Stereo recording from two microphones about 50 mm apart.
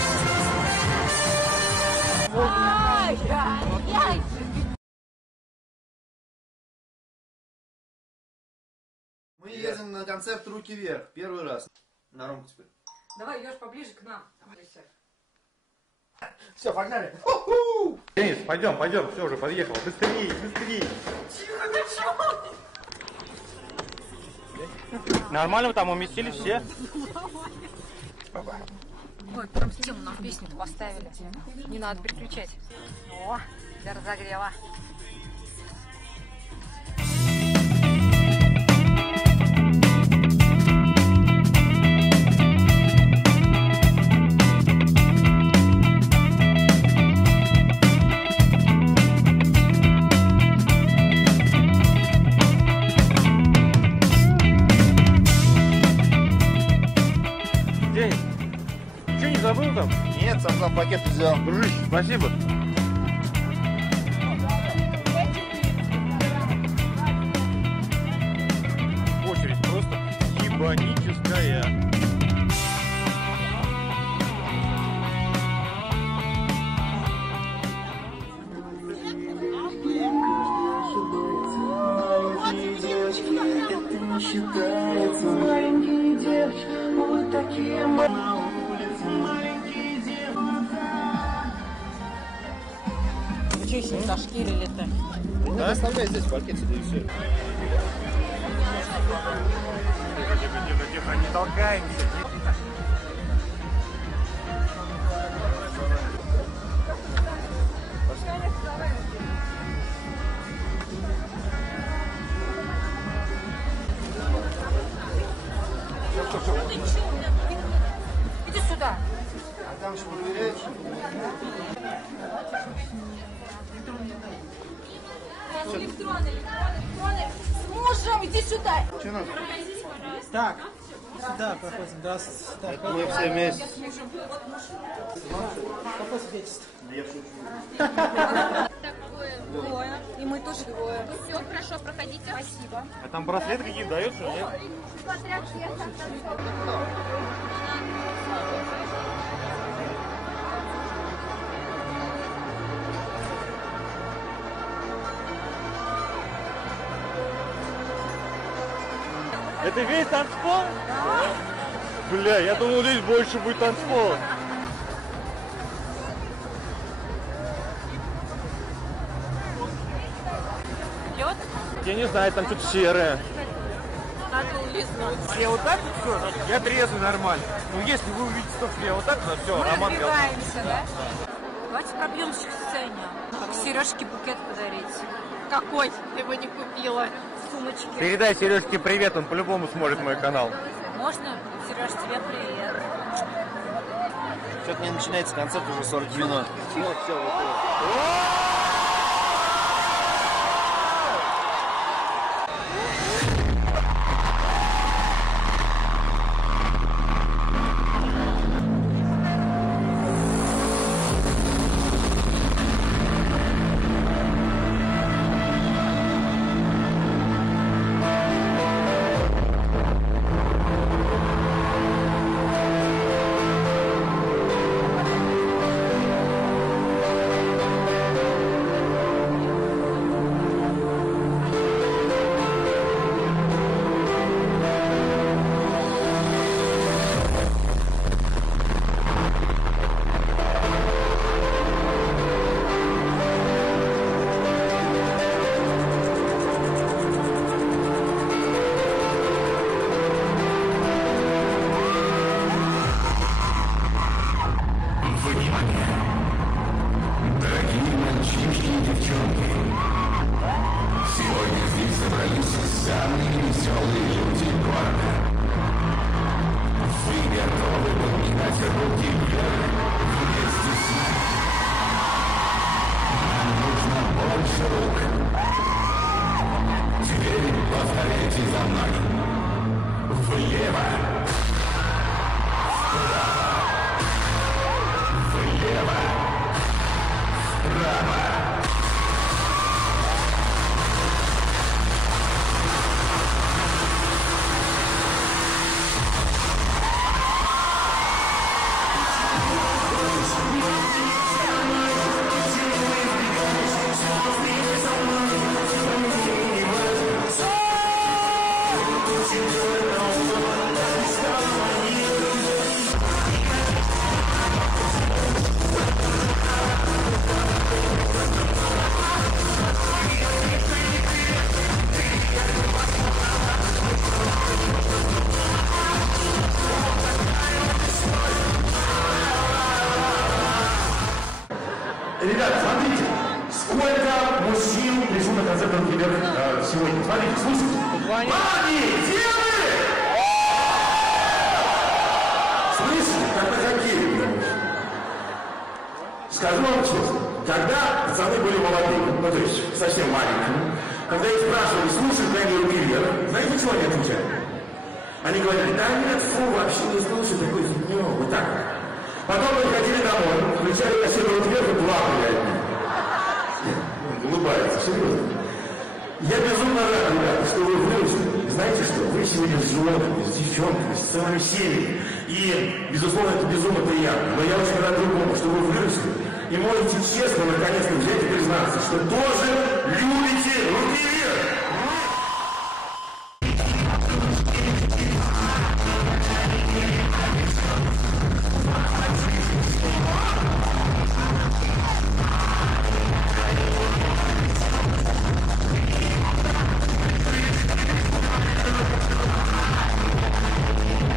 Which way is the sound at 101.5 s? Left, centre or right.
Right.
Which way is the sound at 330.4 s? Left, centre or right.
Right.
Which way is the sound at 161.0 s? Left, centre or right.
Right.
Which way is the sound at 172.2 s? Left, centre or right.
Centre.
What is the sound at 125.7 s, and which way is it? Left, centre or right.
Speech, centre.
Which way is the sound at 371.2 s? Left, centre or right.
Right.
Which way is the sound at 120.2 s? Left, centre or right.
Right.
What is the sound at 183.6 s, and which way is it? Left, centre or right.
Speech, right.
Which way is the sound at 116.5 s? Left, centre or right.
Centre.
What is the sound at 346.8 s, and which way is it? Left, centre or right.
Music, right.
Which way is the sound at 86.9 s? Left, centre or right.
Centre.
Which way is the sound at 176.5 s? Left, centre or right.
Right.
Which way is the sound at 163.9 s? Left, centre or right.
Right.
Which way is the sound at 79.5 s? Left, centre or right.
Right.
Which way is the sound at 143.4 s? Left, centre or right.
Right.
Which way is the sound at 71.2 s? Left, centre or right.
Centre.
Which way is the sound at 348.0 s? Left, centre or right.
Right.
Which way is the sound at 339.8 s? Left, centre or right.
Centre.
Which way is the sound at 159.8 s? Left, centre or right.
Right.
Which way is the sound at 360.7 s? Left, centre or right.
Right.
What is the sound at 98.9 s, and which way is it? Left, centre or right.
Speech, right.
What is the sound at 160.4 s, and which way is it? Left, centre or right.
Speech, right.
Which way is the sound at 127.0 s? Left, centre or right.
Right.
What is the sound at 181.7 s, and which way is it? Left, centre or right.
A woman's voice, right.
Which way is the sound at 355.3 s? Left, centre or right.
Right.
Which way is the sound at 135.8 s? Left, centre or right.
Right.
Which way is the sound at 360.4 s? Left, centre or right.
Centre.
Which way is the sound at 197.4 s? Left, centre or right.
Centre.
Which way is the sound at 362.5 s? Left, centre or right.
Centre.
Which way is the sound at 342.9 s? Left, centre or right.
Right.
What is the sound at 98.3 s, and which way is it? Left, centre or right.
Music, centre.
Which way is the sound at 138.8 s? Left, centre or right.
Right.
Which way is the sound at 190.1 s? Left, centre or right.
Centre.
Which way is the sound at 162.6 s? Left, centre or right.
Centre.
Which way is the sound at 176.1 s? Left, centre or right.
Right.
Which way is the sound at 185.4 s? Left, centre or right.
Right.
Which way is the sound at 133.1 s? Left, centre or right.
Right.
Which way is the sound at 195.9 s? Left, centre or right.
Right.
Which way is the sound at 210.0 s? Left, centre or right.
Right.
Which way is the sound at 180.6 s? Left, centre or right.
Centre.